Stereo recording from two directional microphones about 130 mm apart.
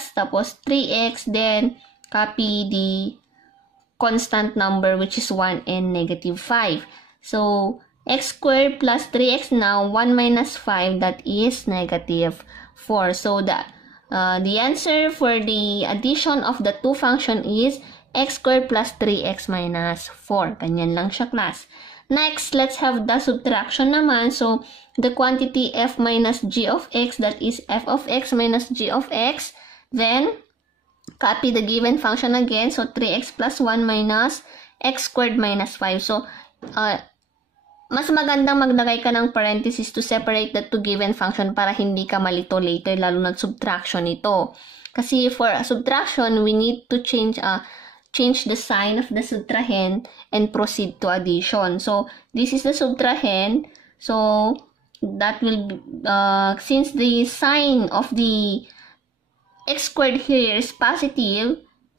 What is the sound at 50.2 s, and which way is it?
Speech, 25° left (ahead or behind).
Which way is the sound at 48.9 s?
65° left (ahead or behind).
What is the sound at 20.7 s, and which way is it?
A woman's voice, 30° left (ahead or behind).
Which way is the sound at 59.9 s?
25° left (ahead or behind).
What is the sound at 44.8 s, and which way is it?
Speech, 30° left (ahead or behind).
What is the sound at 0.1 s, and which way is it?
Speech, 40° left (ahead or behind).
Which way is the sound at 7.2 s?
40° left (ahead or behind).